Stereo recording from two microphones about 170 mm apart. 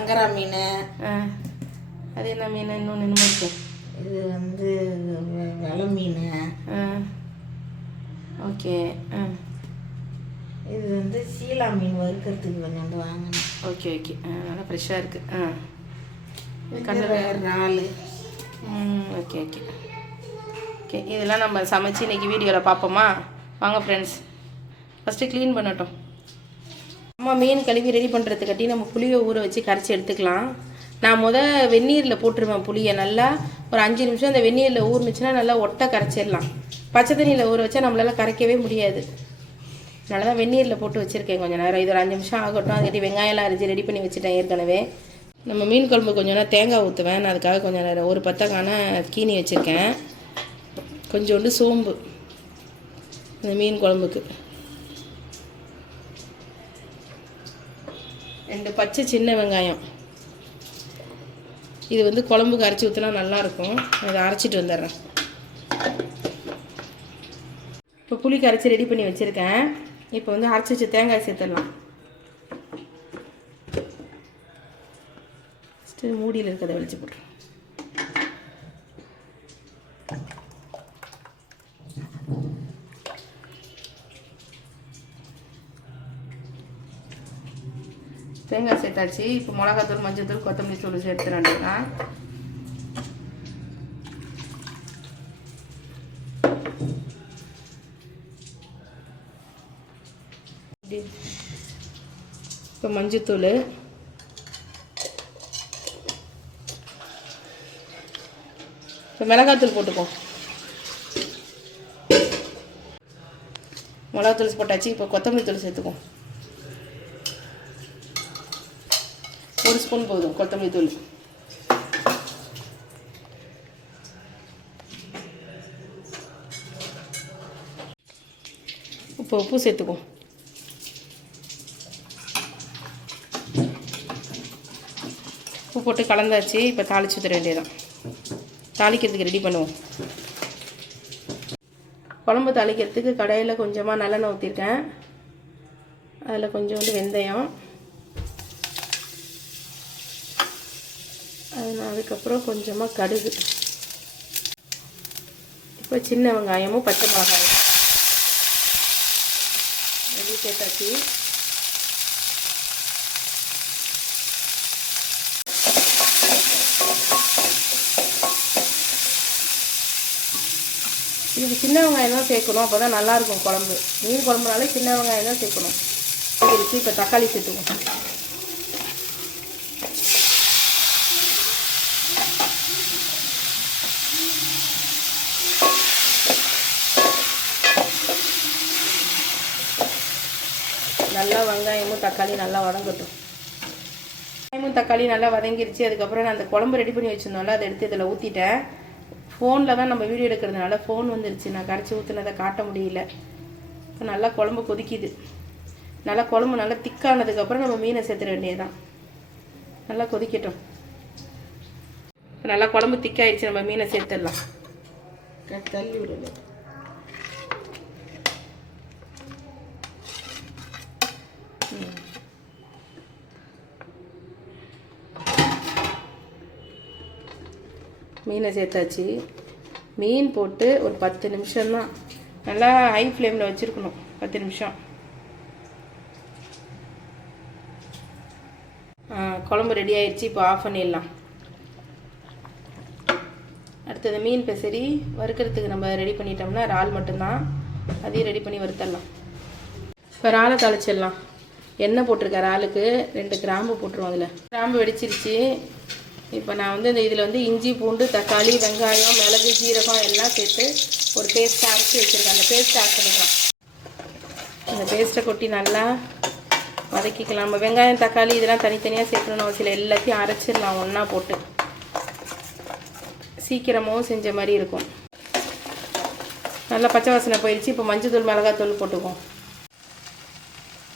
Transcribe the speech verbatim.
சங்கரா மீன். அது என்ன மீன்? இன்னொன்று என்ன இருக்கு? இது வந்து வெலை மீன். ஓகே. இது வந்து சீலா மீன் வறுக்கிறதுக்கு கொஞ்சம் வந்து வாங்கணும். Okay okay. நல்லா ஃப்ரெஷ்ஷாக இருக்குது. ஆ இது கடல் நாலு. ம் ஓகே ஓகே ஓகே. இதெல்லாம் நம்ம சமைச்சு இன்றைக்கி வீடியோவில் பார்ப்போமா? வாங்க ஃப்ரெண்ட்ஸ், ஃபஸ்ட்டு க்ளீன் பண்ணட்டும். அம்மா மீன் கழுவி ரெடி பண்ணுறதுக்காட்டி நம்ம புளியை ஊற வச்சு கரைச்சி எடுத்துக்கலாம். நான் முத வெந்நீரில் போட்டுருவேன் புளியை. நல்லா ஒரு அஞ்சு நிமிஷம் அந்த வெந்நீரில் ஊறுனுச்சுன்னா நல்லா ஒட்டை கரைச்சிடலாம். பச்சை தண்ணியில் ஊற வச்சா நம்மளால் கரைக்கவே முடியாது. அதனால தான் வெந்நீரில் போட்டு வச்சுருக்கேன் கொஞ்சம் நேரம். இது ஒரு அஞ்சு நிமிஷம் ஆகட்டும். அதுக்கிட்ட வெங்காயம்லாம் அரைச்சி ரெடி பண்ணி வச்சுட்டேன் ஏற்கனவே. நம்ம மீன் குழம்பு கொஞ்சம் நேரம் தேங்காய் ஊற்றுவேன். நான் அதுக்காக கொஞ்சம் நேரம் ஒரு பத்தக்கான கீனி வச்சுருக்கேன். கொஞ்சோண்டு சோம்பு இந்த மீன் குழம்புக்கு. ரெண்டு பச்சை சின்ன வெங்காயம். இது வந்து குழம்புக்கு அரைச்சி ஊற்றினா நல்லாயிருக்கும். இதை அரைச்சிட்டு வந்துடுறேன். இப்போ புளி கரைச்சி ரெடி பண்ணி வச்சுருக்கேன். இப்போ வந்து அரைச்சி வச்சு தேங்காய் சேர்த்துடலாம். ஃபஸ்ட்டு மூடியில் இருக்கிறத வெளிச்சு போட்டுருவோம். தேங்காய் சேர்த்தாச்சு. இப்போ மிளகாத்தூள், மஞ்சள்தூள், கொத்தமல்லி தூள் சேர்த்துறேன்டா. இப்போ மஞ்சத்தூள், இப்போ மிளகாத்தூள் போட்டுக்கோ. மிளகாத்தூள் போட்டாச்சு. இப்போ கொத்தமல்லி தூள் சேர்த்துக்கோ. ஒரு ஸ்பூன் போதும் கொத்தமல்லி தூள். இப்போ உப்பு சேர்த்துக்கோ. உப்பு போட்டு கலந்தாச்சு. இப்போ தாளிச்சு ஊற்ற வேண்டியதான். தாளிக்கிறதுக்கு ரெடி பண்ணுவோம். குழம்பு தாளிக்கிறதுக்கு கடாயில் கொஞ்சமாக நல்லெண்ணெய் ஊற்றிருக்கேன். அதில் கொஞ்சோண்டு வெந்தயம், அதுக்கப்புறம் கொஞ்சமாக கடுகு, இப்போ சின்ன வெங்காயமும் பச்சை மிளகாயும் ரெடி சேர்த்தாச்சு. இதுக்கு சின்ன வெங்காயம் தான் சேர்க்கணும். அப்போ தான் நல்லாயிருக்கும் குழம்பு. மீன் குழம்புனாலே சின்ன வெங்காயம் தான் சேர்க்கணும். இருக்கு. இப்போ தக்காளி சேர்த்துக்கணும். நல்லா வெங்காயமும் தக்காளி நல்லா வதங்கட்டும். வெங்காயமும் தக்காளி நல்லா வதங்கிருச்சு. அதுக்கப்புறம் நான் அந்த குழம்பு ரெடி பண்ணி வச்சுருந்தோம்ல, அதை எடுத்து இதில் ஊற்றிட்டேன். ஃபோனில் தான் நம்ம வீடியோ எடுக்கிறதுனால ஃபோன் வந்துருச்சு. நான் கரைச்சி ஊற்றுனதை காட்ட முடியல. இப்போ நல்லா குழம்பு கொதிக்குது. நல்லா குழம்பு நல்லா திக்கானதுக்கப்புறம் நம்ம மீனை சேர்த்துட வேண்டியதுதான். நல்லா கொதிக்கட்டும். இப்போ நல்லா குழம்பு திக்காயிடுச்சு. நம்ம மீனை சேர்த்துடலாம். தள்ளி விடல. மீனை சேர்த்தாச்சு. மீன் போட்டு ஒரு பத்து நிமிஷம்தான். நல்லா ஹை ஃப்ளேமில் வச்சுருக்கணும். பத்து நிமிஷம். குழம்பு ரெடி ஆயிடுச்சு. இப்போ ஆஃப் பண்ணிடலாம். அடுத்தது மீன் பெசரி வறுக்கிறதுக்கு நம்ம ரெடி பண்ணிட்டோம்னா இறால் மட்டும்தான். அதையும் ரெடி பண்ணி வறுத்தரலாம். இப்போ இறாலை தாளிச்சிடலாம். எண்ணெய் போட்டிருக்கேன். இறாலுக்கு ரெண்டு கிராம்பு போட்டுருவோம். அதில் கிராம்பு வெடிச்சிருச்சு. இப்போ நான் வந்து இந்த இதில் வந்து இஞ்சி, பூண்டு, தக்காளி, வெங்காயம், மிளகு, ஜீரகம் எல்லாம் சேர்த்து ஒரு பேஸ்ட்டை அரைச்சி வச்சுருக்கேன். அந்த பேஸ்ட்டை ஆட் பண்ணிக்கலாம். அந்த பேஸ்ட்டை கொட்டி நல்லா வதக்கிக்கலாம். நம்ம வெங்காயம், தக்காளி இதெல்லாம் தனித்தனியாக சேர்க்கணும்னு அவசியம். எல்லாத்தையும் அரைச்சிடலாம் ஒன்றா போட்டு. சீக்கிரமாகவும் செஞ்ச மாதிரி இருக்கும். நல்லா பச்சை வாசனை போயிடுச்சு. இப்போ மஞ்சள் தூள், மிளகாத்தூள் போட்டுக்குவோம்.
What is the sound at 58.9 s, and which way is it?
Speech, 75° left (ahead or behind).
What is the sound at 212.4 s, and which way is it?
A woman's voice, 10° right (ahead or behind).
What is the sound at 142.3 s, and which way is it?
Speech, 5° left (ahead or behind).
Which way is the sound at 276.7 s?
Centre (ahead or behind).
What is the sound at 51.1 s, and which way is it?
Speech, 60° left (ahead or behind).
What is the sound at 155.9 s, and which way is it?
Speech, 10° left (ahead or behind).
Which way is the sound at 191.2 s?
5° left (ahead or behind).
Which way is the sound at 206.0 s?
5° right (ahead or behind).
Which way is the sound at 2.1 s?
15° right (ahead or behind).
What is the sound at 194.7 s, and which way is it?
A woman's voice, 5° right (ahead or behind).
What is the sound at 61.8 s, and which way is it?
Speech, 50° left (ahead or behind).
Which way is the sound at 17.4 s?
65° left (ahead or behind).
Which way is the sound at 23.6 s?
5° right (ahead or behind).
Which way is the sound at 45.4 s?
45° left (ahead or behind).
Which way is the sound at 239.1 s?
Centre (ahead or behind).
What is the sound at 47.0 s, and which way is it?
Speech, 45° left (ahead or behind).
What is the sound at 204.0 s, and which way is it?
A woman's voice, 5° right (ahead or behind).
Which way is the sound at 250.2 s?
Centre (ahead or behind).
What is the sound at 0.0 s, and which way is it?
Speech, 70° left (ahead or behind).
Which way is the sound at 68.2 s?
50° left (ahead or behind).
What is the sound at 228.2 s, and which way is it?
Speech, 20° right (ahead or behind).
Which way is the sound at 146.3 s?
10° left (ahead or behind).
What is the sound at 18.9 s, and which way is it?
Music, 10° right (ahead or behind).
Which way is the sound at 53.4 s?
50° left (ahead or behind).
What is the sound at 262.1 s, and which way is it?
Speech, 5° left (ahead or behind).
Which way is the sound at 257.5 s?
Centre (ahead or behind).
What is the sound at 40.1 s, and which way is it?
Speech, centre (ahead or behind).